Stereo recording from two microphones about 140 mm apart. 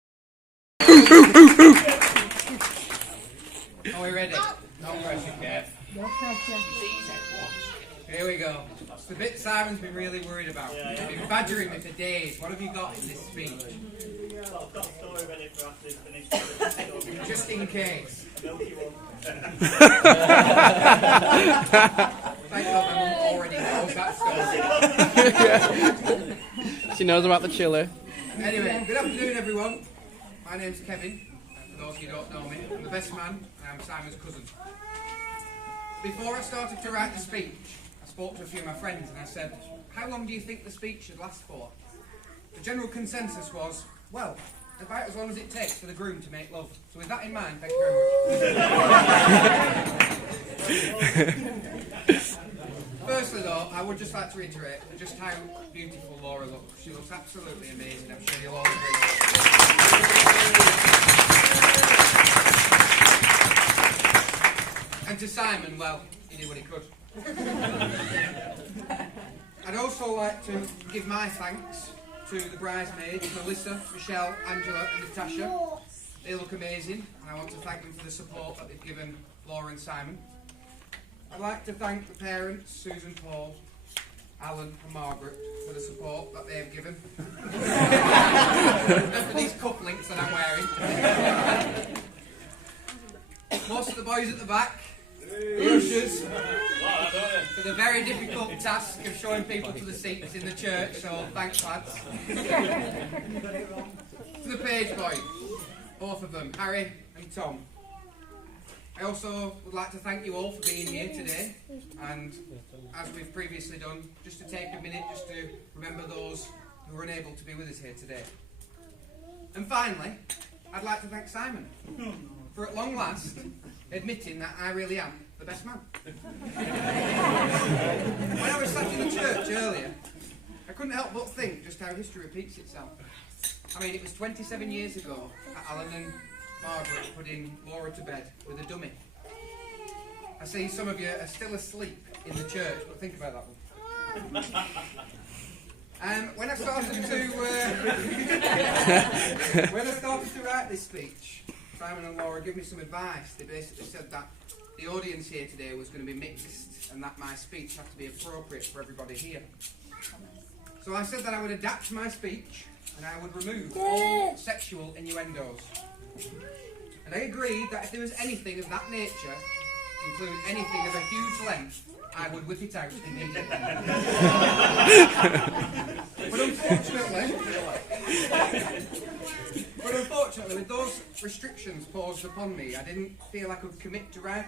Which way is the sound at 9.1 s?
20° left (ahead or behind).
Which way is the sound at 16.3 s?
25° left (ahead or behind).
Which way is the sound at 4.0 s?
15° left (ahead or behind).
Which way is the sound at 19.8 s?
10° left (ahead or behind).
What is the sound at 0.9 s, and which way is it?
Speech, centre (ahead or behind).